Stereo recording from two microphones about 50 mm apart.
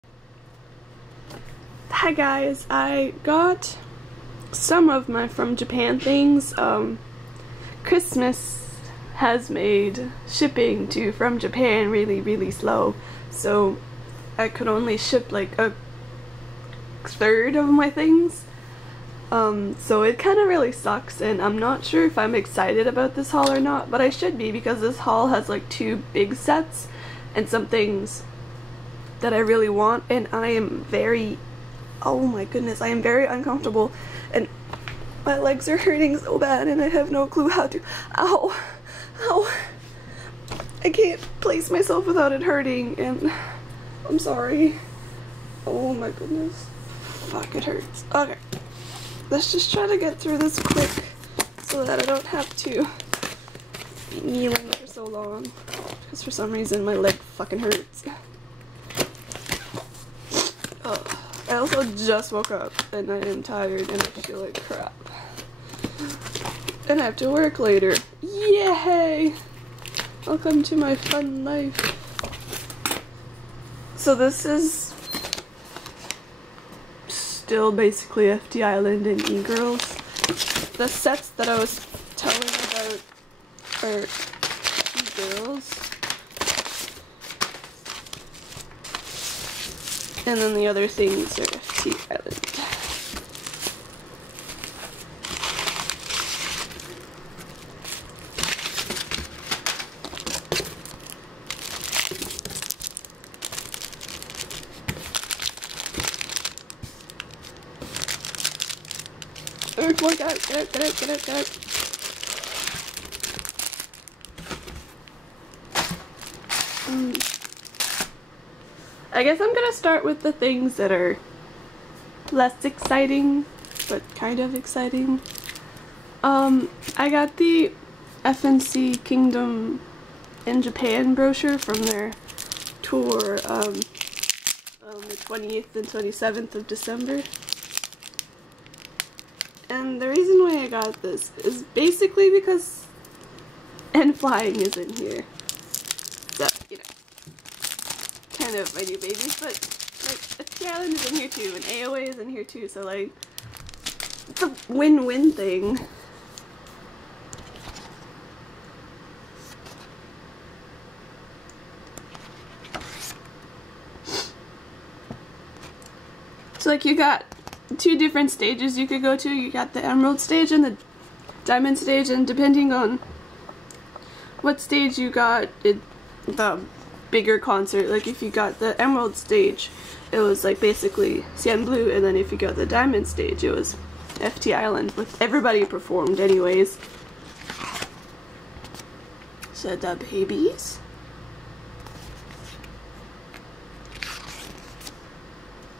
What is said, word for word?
Hi guys, I got some of my From Japan things. Um, Christmas has made shipping to From Japan really really slow, so I could only ship like a third of my things. Um, so it kind of really sucks, and I'm not sure if I'm excited about this haul or not, but I should be, because this haul has like two big sets and some things that I really want, and I am very, oh my goodness, I am very uncomfortable, and my legs are hurting so bad, and I have no clue how to, ow, ow, I can't place myself without it hurting, and I'm sorry, oh my goodness, fuck, it hurts. Okay. Let's just try to get through this quick so that I don't have to be kneeling for so long, because for some reason my leg fucking hurts. Oh, I also just woke up and I am tired and I feel like crap. And I have to work later. Yay! Welcome to my fun life. So this is still basically F T Island and E-Girls. The sets that I was telling about are E-Girls. And then the other things are F T Island. Come on, get out, get out, get out, get out, get out. Um, I guess I'm gonna start with the things that are less exciting, but kind of exciting. Um, I got the F N C Kingdom in Japan brochure from their tour um, on the twenty-eighth and twenty-seventh of December. And the reason why I got this is basically because N Flying isn't here. So, you know, kind of my new babies, but like F T Island is in here too, and A O A is in here too, so like, it's a win-win thing. So like you got two different stages you could go to. You got the Emerald stage and the Diamond stage, and depending on what stage you got, it, the bigger concert, like if you got the Emerald stage, it was like basically Cyan Blue, and then if you got the Diamond stage, it was F T Island, with everybody performed anyways. So the babies.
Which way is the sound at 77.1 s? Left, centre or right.
Right.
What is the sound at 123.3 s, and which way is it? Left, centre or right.
Squish, right.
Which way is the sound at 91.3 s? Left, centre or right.
Centre.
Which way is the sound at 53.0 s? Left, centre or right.
Centre.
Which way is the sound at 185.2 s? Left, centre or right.
Left.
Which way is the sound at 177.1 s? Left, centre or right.
Centre.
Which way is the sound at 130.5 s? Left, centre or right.
Centre.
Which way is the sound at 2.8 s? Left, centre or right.
Right.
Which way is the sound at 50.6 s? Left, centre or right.
Centre.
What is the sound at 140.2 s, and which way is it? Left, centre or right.
Speech, right.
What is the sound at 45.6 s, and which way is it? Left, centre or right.
Speech, right.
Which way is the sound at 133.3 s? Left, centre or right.
Right.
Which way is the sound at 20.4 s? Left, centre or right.
Centre.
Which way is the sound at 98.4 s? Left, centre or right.
Centre.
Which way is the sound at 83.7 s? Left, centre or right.
Centre.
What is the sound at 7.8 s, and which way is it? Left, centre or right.
A woman's voice, right.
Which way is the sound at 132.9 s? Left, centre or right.
Right.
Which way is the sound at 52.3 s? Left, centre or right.
Right.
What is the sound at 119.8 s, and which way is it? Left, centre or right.
Speech, right.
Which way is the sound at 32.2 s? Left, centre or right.
Right.